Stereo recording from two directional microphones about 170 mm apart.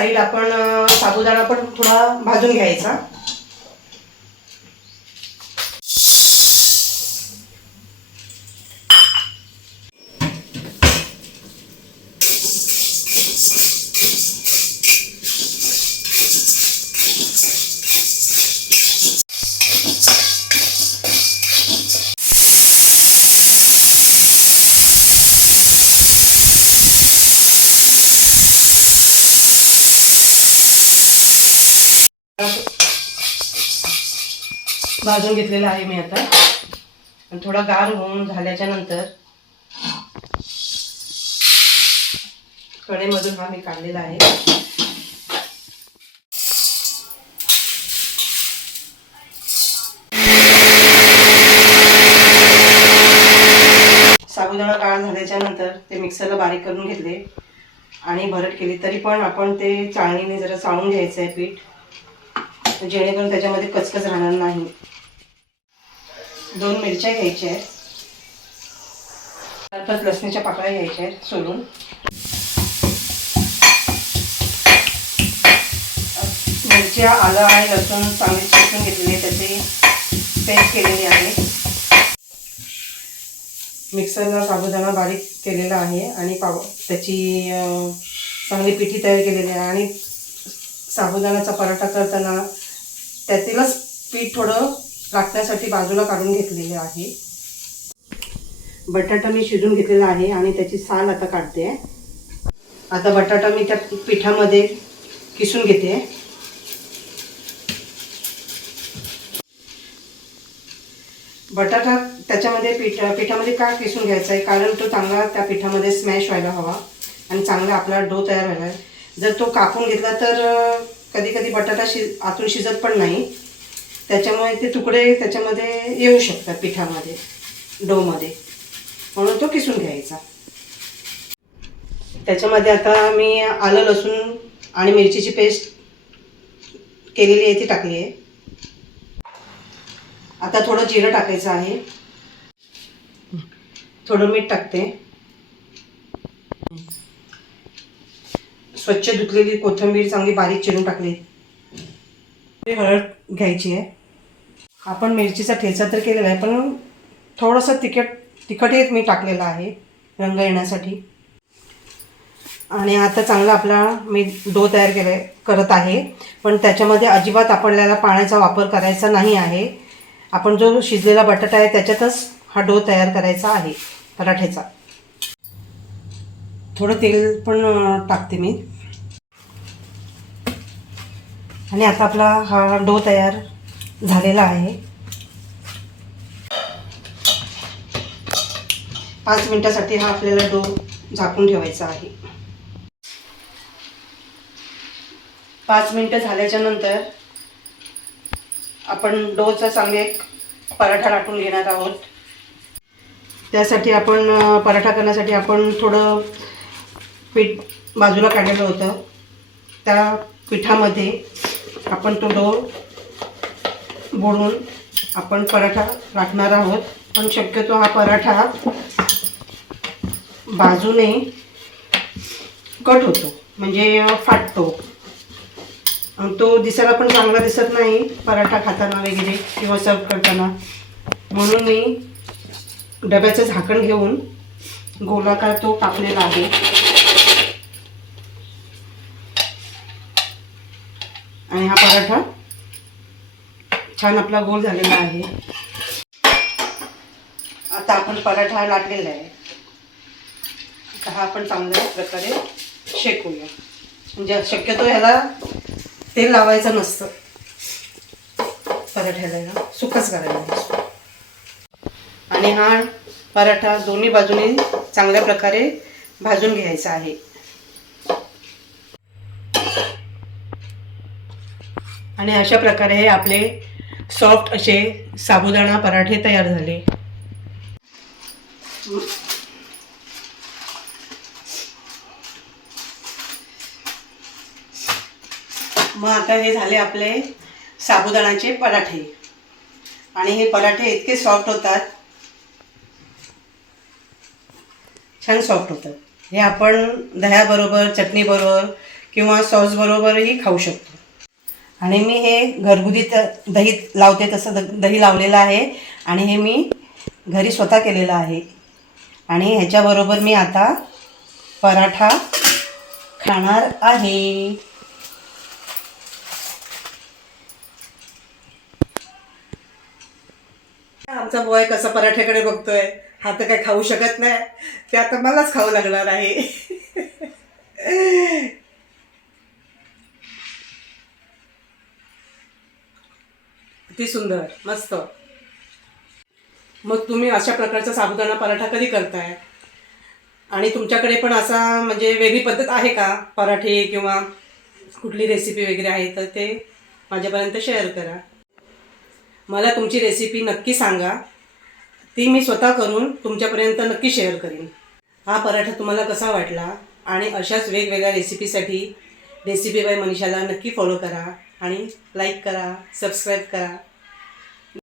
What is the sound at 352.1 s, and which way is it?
Speech, 30° right (ahead or behind).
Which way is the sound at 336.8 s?
30° right (ahead or behind).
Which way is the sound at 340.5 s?
30° right (ahead or behind).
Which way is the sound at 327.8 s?
30° right (ahead or behind).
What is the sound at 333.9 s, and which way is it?
Speech, 25° right (ahead or behind).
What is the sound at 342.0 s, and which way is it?
Speech, 30° right (ahead or behind).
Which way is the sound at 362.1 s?
30° right (ahead or behind).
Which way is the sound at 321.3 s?
30° right (ahead or behind).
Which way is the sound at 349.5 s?
30° right (ahead or behind).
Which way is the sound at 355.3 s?
30° right (ahead or behind).